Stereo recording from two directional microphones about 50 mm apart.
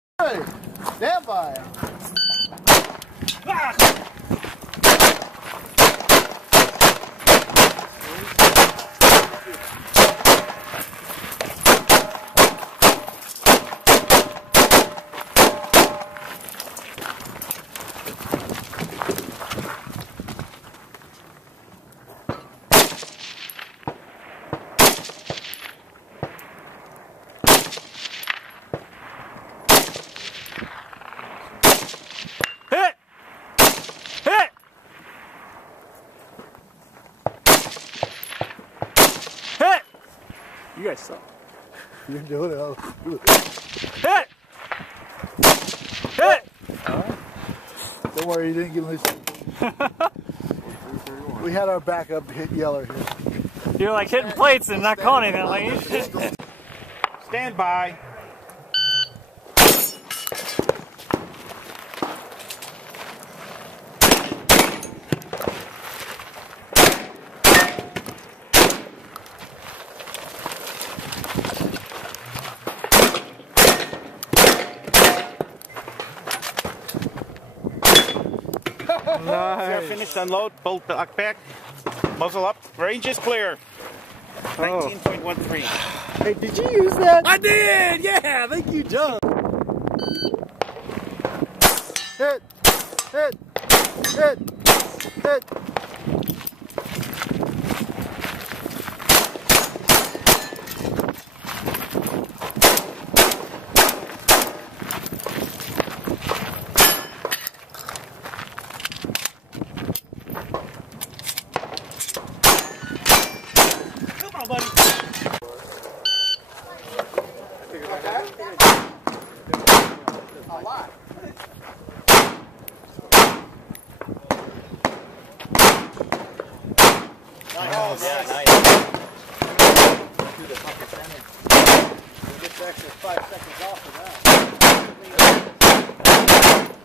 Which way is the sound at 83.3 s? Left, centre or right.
Left.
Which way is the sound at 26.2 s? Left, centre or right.
Left.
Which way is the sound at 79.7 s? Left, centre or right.
Left.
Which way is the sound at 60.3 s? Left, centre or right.
Centre.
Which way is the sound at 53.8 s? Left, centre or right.
Right.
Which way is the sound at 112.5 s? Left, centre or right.
Centre.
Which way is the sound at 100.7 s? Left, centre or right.
Centre.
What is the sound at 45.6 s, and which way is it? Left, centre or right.
Gunshot, centre.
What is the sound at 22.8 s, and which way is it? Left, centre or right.
Gunshot, centre.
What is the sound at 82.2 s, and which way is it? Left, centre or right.
Speech, centre.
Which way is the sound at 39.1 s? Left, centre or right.
Centre.